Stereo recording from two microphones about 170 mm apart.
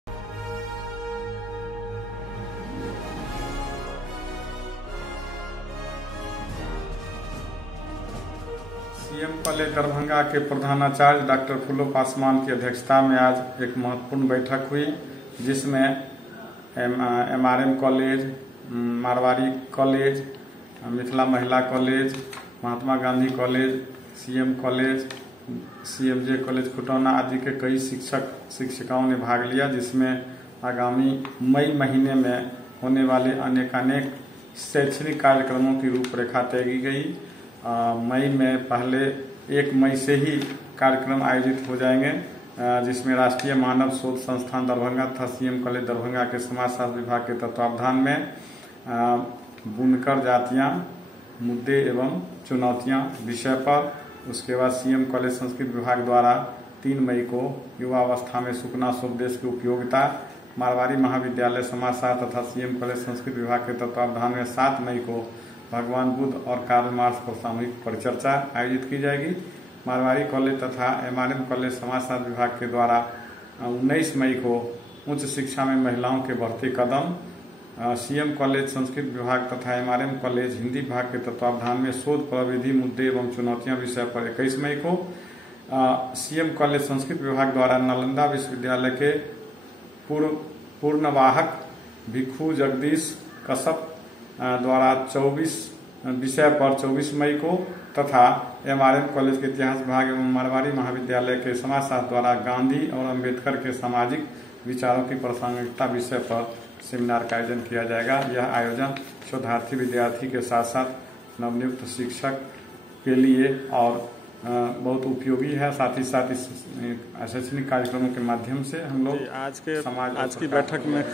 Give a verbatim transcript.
CM college Darbhanga के प्रधानाचार्य doctor फूलो पासवान की अध्यक्षता में आज एक महत्वपूर्ण बैठक हुई, जिसमें M R M college, Marwari college, Mithila महिला college, Mahatma Gandhi college, CM college, CMJ college Khutauna आदि के कई शिक्षक शिक्षिकाओं ने भाग लिया, जिसमें आगामी मई महीने में होने वाले अनेकानेक शैक्षणिक कार्यक्रमों की रूपरेखा तय की गई। मई में पहले एक मई से ही कार्यक्रम आयोजित हो जाएंगे, जिसमें राष्ट्रीय मानव शोध संस्थान दरभंगा तथा सीएम कॉलेज दरभंगा के समाजशास्त्र विभाग के तत्वावधान में बुनकर जातियां, मुद्दे एवं चुनौतियां विषय पर, उसके बाद सीएम कॉलेज संस्कृत विभाग द्वारा तीन मई को युवावस्था में सुकना स्वदेश की उपयोगिता, मारवाड़ी महाविद्यालय समाजशास्त्र तथा सीएम कॉलेज संस्कृत विभाग के तत्वावधान में सात मई को भगवान बुद्ध और कार्ल मार्क्स पर सामूहिक परिचर्चा आयोजित की जाएगी। मारवाड़ी कॉलेज तथा एम आर एम कॉलेज समाजशास्त्र विभाग के द्वारा उन्नीस मई को उच्च शिक्षा में महिलाओं के बढ़ते कदम, सीएम कॉलेज संस्कृत विभाग तथा M R M college Hindi विभाग के तत्वावधान में शोध प्रविधि, मुद्दे एवं चुनौतियां विषय पर इक्कीस मई को, सीएम कॉलेज संस्कृत विभाग द्वारा नालंदा विश्वविद्यालय के पूर्व पूर्णवाहक भिक्षु जगदीश कश्यप द्वारा चौबीस विषय पर चौबीस मई को, तथा एम आर एम कॉलेज के इतिहास विभाग एवं मारवाड़ी महाविद्यालय के समाजशास्त्र द्वारा गांधी और अंबेडकर के सामाजिक विचारों की प्रासंगिकता विषय पर सेमिनार का आयोजन किया जाएगा। यह आयोजन शोधार्थी विद्यार्थी के साथ साथ नवनियुक्त शिक्षक के लिए और बहुत उपयोगी है। साथ ही साथ इस शैक्षणिक कार्यक्रमों के माध्यम से हम लोग आज के समाज आज की बैठक में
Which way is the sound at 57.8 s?
Centre (ahead or behind).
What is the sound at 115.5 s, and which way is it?
A man's voice, centre (ahead or behind).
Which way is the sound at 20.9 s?
5° right (ahead or behind).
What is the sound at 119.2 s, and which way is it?
A man's voice, 5° left (ahead or behind).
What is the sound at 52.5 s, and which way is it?
A man's voice, 5° right (ahead or behind).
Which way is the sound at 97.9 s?
Centre (ahead or behind).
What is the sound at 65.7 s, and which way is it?
A man's voice, centre (ahead or behind).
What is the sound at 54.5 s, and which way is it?
A man's voice, 5° right (ahead or behind).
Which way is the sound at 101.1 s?
Centre (ahead or behind).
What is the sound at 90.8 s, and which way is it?
A man's voice, 5° right (ahead or behind).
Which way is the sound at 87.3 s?
Centre (ahead or behind).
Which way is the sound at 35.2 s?
Centre (ahead or behind).